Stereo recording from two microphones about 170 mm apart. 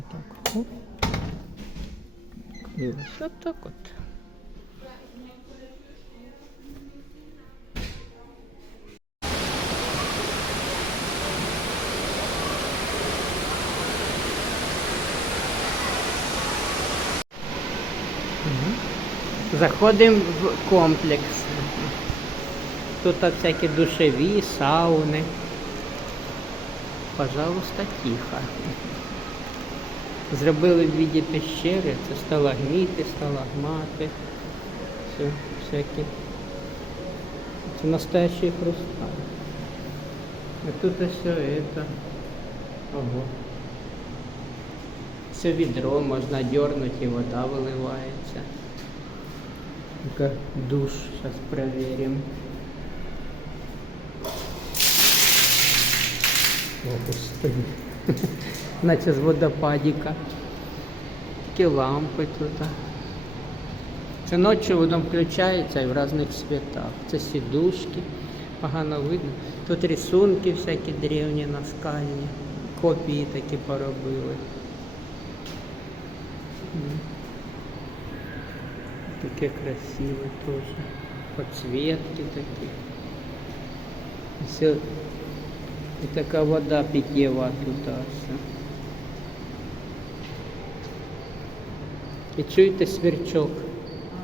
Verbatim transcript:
Так от. І ось отак от. Заходимо в комплекс. Тут всякі душеві, сауни. Пожалуйста, тихо. Зробили в віді пещери, це сталагміти, сталагмати. Все, всякі. Це настоящий хрусталь. А тут все это. Ого. Це відро, можна дернути і вода виливається. Так, душ, сейчас проверим. О, господи. Наче з водопадика. Такі лампи тут. Це ночі воно включається і в різних світах. Це сідушки, погано видно. Тут рисунки всякі древні наскальні. Копії такі поробили. Таке красиве теж. Подсветки такі. Все. І така вода питєва тут все. І чуєте сверчок?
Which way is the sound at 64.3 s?
10° left (ahead or behind).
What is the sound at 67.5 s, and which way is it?
Speech, centre (ahead or behind).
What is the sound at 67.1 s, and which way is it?
Speech, 15° left (ahead or behind).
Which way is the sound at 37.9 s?
Centre (ahead or behind).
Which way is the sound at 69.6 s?
15° left (ahead or behind).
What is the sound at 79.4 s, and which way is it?
Speech, centre (ahead or behind).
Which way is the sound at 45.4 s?
5° right (ahead or behind).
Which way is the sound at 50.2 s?
25° left (ahead or behind).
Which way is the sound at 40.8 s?
10° left (ahead or behind).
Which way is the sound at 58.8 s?
15° left (ahead or behind).